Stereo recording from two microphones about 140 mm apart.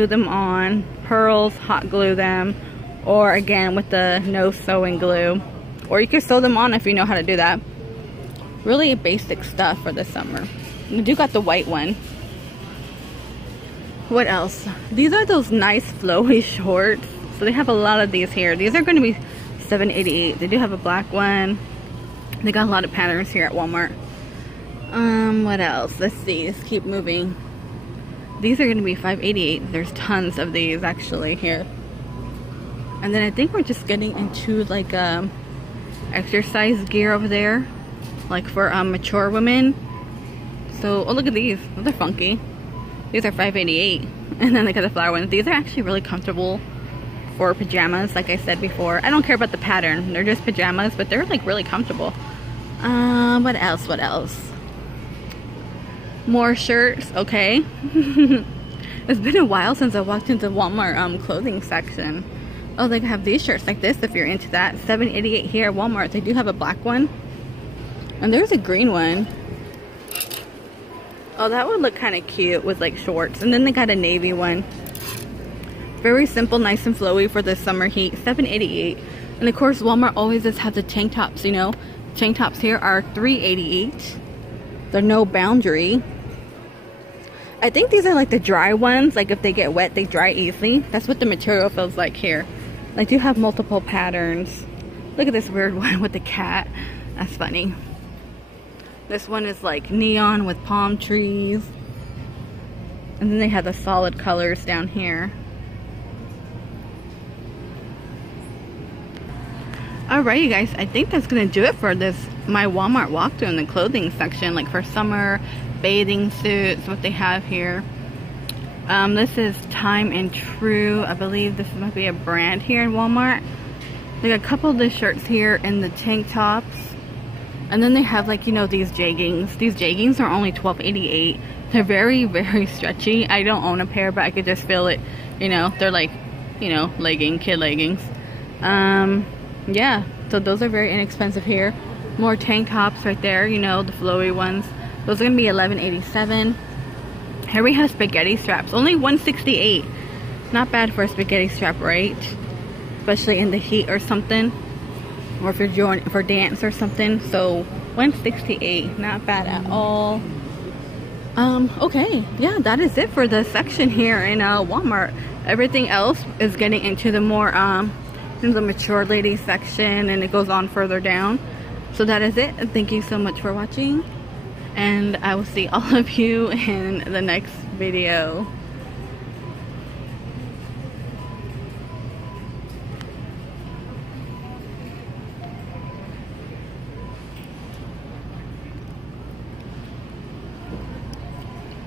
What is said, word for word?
glue them on, pearls, hot glue them, or again with the no sewing glue, or you can sew them on if you know how to do that. Really basic stuff for the summer. We do got the white one. What else? These are those nice flowy shorts. So they have a lot of these here. These are going to be seven eighty-eight. They do have a black one. They got a lot of patterns here at Walmart. Um, what else? Let's see. Let's keep moving. These are going to be five eighty-eight. There's tons of these actually here. And then I think we're just getting into like um, exercise gear over there, like for um, mature women. So, oh, look at these. Those are funky. These are five eighty-eight. And then look at the flower ones. These are actually really comfortable for pajamas, like I said before. I don't care about the pattern. They're just pajamas, but they're like really comfortable. Um, what else? What else? More shirts. Okay. It's been a while since I walked into Walmart um clothing section. Oh, they have these shirts like this if you're into that. seven eighty-eight here at Walmart. They do have a black one. And there's a green one. Oh, that would look kind of cute with like shorts. And then they got a navy one. Very simple, nice and flowy for the summer heat. seven eighty-eight. And of course, Walmart always just has the tank tops, you know. Tank tops here are three eighty-eight. They're no boundary. I think these are like the dry ones. Like if they get wet, they dry easily. That's what the material feels like here. I do have multiple patterns. Look at this weird one with the cat. That's funny. This one is like neon with palm trees. And then they have the solid colors down here. Alright you guys, I think that's going to do it for this, my Walmart walkthrough in the clothing section, like for summer, bathing suits, what they have here. Um, this is Time and True. I believe this might be a brand here in Walmart. They got a couple of the shirts here in the tank tops. And then they have like, you know, these jeggings. These jeggings are only twelve eighty-eight. They're very, very stretchy. I don't own a pair, but I could just feel it. You know, they're like, you know, legging, kid leggings. Um... Yeah, so those are very inexpensive here. More tank tops right there, you know, the flowy ones. Those are gonna be eleven eighty-seven. Here we have spaghetti straps, only one sixty-eight. Not bad for a spaghetti strap, right? Especially in the heat or something, or if you're doing for dance or something. So one sixty-eight, not bad at all. Um, okay, yeah, that is it for the section here in uh, Walmart. Everything else is getting into the more um. in the mature lady section, and it goes on further down. So that is it. Thank you so much for watching, and I will see all of you in the next video.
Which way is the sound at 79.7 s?
25° left (ahead or behind).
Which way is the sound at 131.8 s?
5° left (ahead or behind).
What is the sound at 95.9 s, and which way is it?
Speech, 15° left (ahead or behind).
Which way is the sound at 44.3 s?
15° left (ahead or behind).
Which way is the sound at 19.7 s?
15° left (ahead or behind).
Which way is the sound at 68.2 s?
30° left (ahead or behind).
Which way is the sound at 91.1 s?
30° left (ahead or behind).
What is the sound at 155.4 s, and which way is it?
A woman's voice, 20° left (ahead or behind).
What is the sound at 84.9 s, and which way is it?
Speech, 25° left (ahead or behind).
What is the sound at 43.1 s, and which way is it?
Speech, centre (ahead or behind).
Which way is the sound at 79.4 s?
10° left (ahead or behind).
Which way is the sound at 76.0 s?
15° left (ahead or behind).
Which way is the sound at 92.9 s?
20° left (ahead or behind).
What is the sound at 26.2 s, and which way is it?
Speech, 30° left (ahead or behind).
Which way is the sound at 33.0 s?
15° left (ahead or behind).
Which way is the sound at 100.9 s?
35° left (ahead or behind).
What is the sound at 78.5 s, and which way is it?
A woman's voice, centre (ahead or behind).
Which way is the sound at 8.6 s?
25° left (ahead or behind).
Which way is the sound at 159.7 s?
40° left (ahead or behind).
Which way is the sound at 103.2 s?
10° left (ahead or behind).